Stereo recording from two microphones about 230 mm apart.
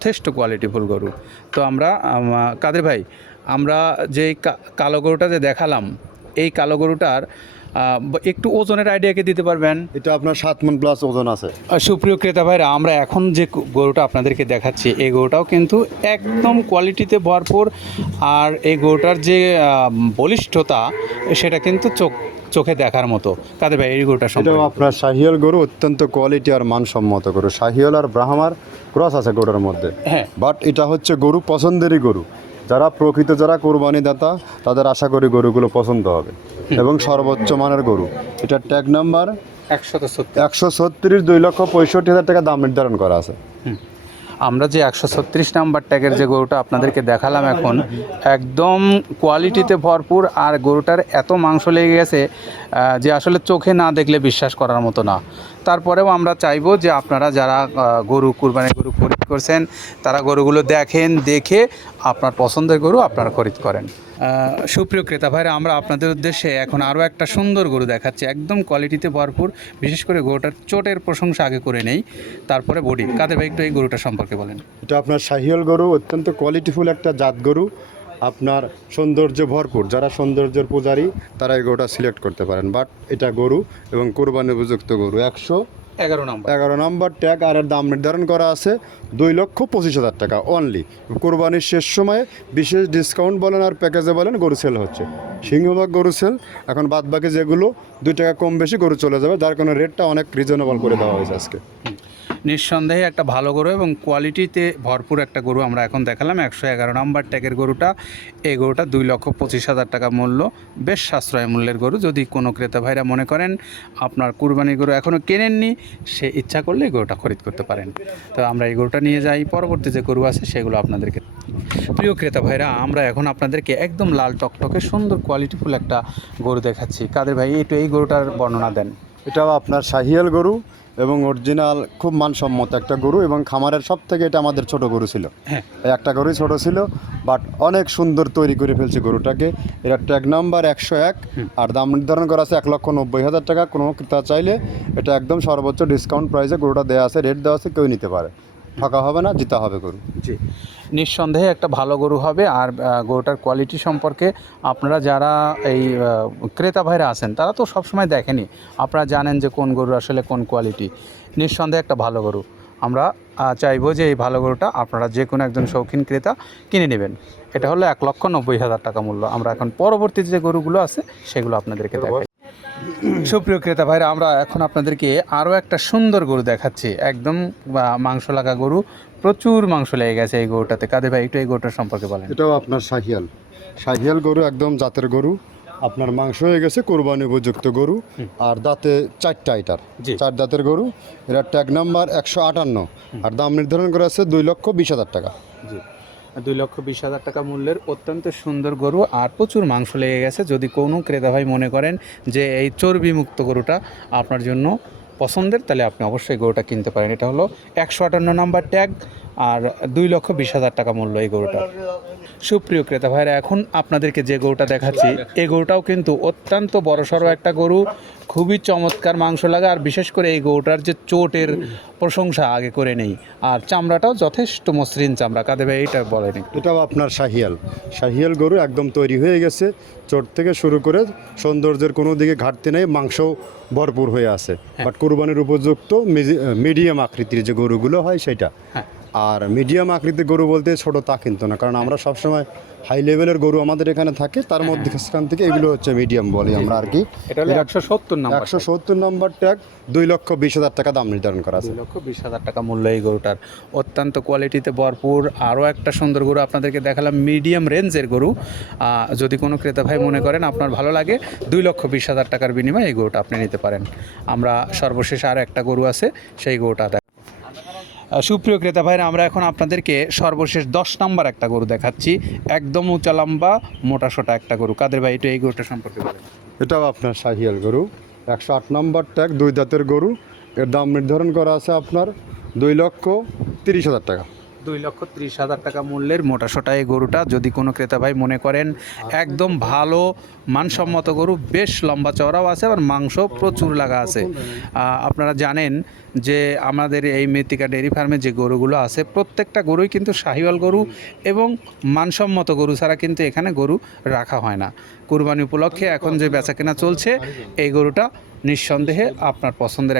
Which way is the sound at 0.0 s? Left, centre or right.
Right.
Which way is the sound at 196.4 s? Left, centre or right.
Centre.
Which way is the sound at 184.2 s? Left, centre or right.
Right.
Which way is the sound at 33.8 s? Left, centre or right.
Right.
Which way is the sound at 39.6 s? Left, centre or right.
Right.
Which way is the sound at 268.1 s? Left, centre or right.
Right.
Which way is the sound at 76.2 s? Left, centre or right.
Right.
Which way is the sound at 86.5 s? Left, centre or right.
Right.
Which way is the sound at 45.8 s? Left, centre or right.
Centre.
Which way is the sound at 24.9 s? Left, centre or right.
Right.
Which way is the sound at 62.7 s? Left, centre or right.
Centre.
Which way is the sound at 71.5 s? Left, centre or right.
Right.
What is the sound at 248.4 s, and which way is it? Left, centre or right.
Speech, right.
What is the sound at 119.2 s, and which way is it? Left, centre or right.
Speech, right.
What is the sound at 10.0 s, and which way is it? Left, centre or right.
Speech, right.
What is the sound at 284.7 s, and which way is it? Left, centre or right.
Speech, centre.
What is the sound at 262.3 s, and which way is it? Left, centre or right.
A man's voice, right.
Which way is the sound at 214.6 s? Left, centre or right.
Right.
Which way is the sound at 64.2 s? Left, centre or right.
Right.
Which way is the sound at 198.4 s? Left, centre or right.
Centre.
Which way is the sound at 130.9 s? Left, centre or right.
Right.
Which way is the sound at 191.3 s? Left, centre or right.
Right.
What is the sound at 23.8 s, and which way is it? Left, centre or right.
Speech, right.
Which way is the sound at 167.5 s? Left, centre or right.
Centre.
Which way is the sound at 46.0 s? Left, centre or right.
Centre.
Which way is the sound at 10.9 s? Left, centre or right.
Centre.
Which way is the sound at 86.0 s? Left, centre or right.
Right.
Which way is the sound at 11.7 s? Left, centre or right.
Right.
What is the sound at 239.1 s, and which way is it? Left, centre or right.
A man's voice, right.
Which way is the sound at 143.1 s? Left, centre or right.
Right.